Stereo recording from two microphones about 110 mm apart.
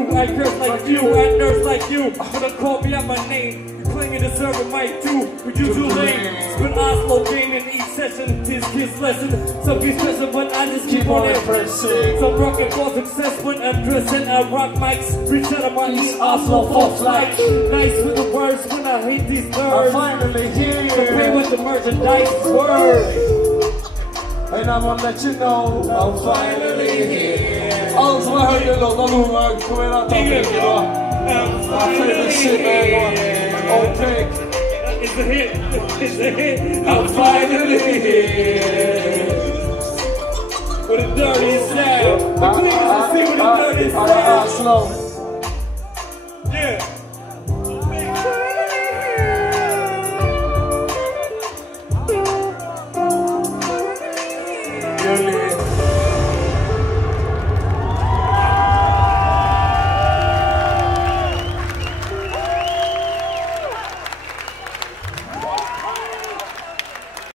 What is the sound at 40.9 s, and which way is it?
Speech, 55° left (ahead or behind).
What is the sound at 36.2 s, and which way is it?
Music, 80° left.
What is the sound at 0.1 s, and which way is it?
Music, 30° left (ahead or behind).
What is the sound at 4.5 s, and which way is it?
Music, 30° left (ahead or behind).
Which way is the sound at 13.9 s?
30° left (ahead or behind).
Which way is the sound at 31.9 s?
85° left.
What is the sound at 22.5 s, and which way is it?
Music, 40° left (ahead or behind).